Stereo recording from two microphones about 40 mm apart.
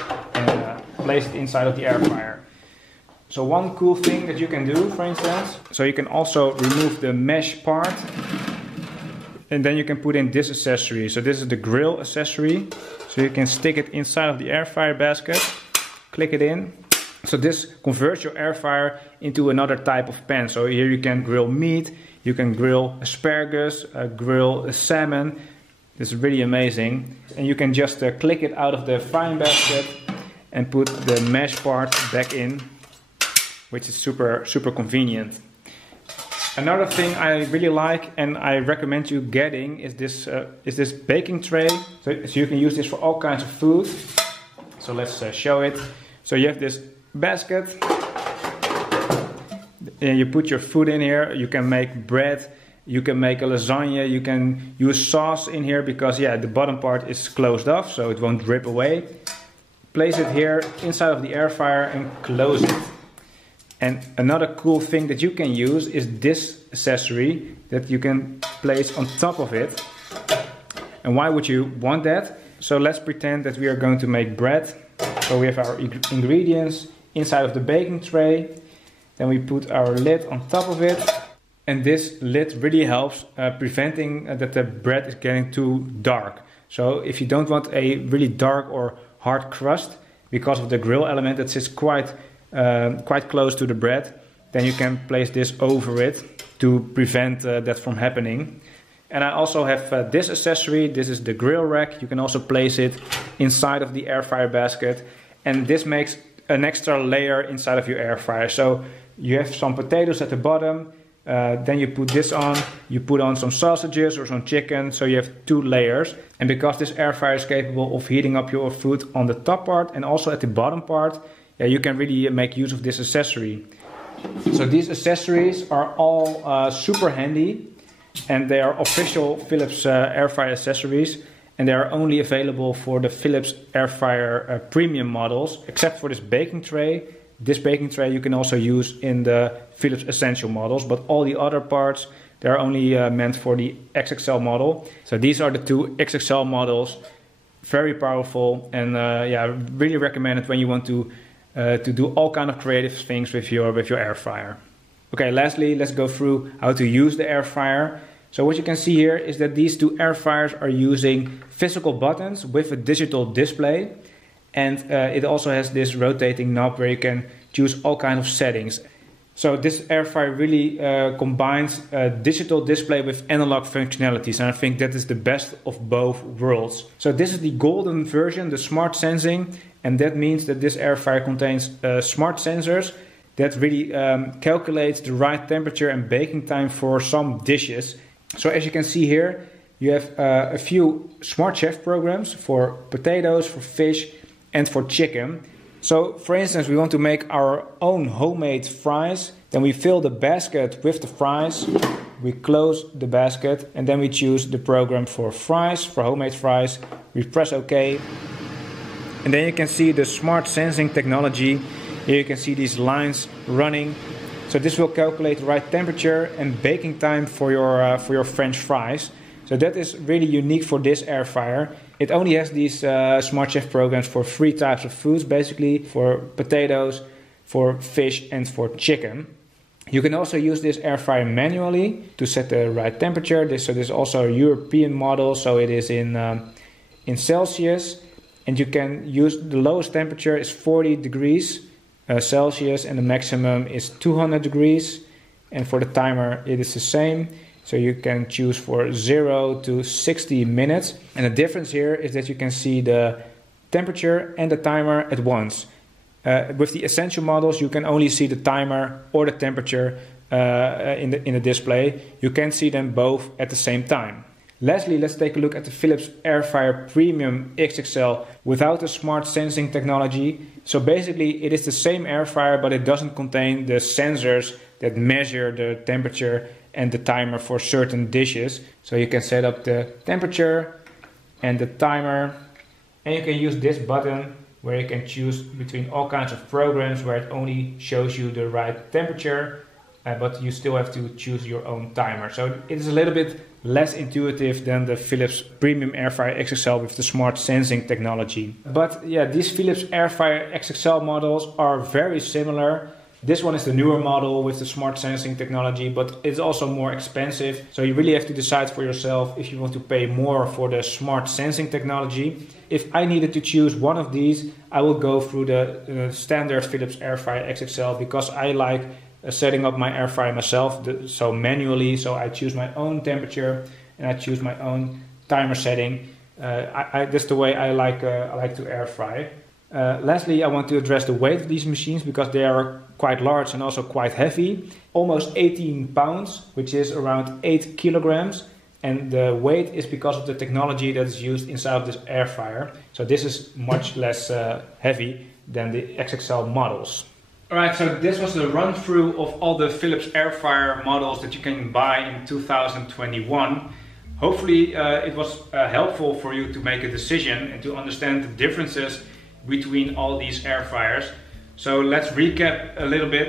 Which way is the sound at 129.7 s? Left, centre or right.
Right.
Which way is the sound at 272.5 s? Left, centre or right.
Right.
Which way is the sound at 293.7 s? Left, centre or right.
Right.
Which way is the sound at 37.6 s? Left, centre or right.
Right.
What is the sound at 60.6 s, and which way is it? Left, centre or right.
Speech, centre.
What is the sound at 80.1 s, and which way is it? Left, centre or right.
Speech, centre.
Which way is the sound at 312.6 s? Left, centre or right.
Right.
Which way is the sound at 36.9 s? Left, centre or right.
Centre.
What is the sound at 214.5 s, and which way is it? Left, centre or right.
Speech, centre.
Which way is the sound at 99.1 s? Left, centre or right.
Right.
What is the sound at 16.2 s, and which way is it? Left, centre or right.
Speech, right.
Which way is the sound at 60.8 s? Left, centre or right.
Right.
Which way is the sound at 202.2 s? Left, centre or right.
Centre.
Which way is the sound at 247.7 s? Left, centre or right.
Right.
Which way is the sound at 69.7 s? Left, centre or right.
Centre.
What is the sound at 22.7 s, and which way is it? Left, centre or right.
Speech, right.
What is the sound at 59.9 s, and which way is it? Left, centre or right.
Speech, right.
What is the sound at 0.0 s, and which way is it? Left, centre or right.
Music, centre.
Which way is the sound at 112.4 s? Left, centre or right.
Centre.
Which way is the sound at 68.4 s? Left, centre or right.
Centre.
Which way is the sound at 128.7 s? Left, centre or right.
Centre.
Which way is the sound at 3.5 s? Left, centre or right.
Centre.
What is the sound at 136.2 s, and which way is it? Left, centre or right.
A man's voice, right.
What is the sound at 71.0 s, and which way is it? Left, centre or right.
A man's voice, right.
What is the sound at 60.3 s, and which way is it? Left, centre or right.
Speech, right.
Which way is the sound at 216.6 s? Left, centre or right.
Centre.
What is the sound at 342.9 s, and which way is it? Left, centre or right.
A man's voice, right.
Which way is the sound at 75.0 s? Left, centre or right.
Centre.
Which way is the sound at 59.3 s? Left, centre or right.
Centre.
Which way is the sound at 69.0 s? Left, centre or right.
Centre.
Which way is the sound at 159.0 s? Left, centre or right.
Right.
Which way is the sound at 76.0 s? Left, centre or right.
Centre.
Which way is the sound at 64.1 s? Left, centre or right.
Right.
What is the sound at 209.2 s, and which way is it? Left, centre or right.
Speech, centre.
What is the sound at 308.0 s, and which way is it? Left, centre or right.
Speech, right.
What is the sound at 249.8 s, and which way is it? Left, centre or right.
Speech, centre.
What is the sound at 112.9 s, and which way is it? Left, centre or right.
A man's voice, right.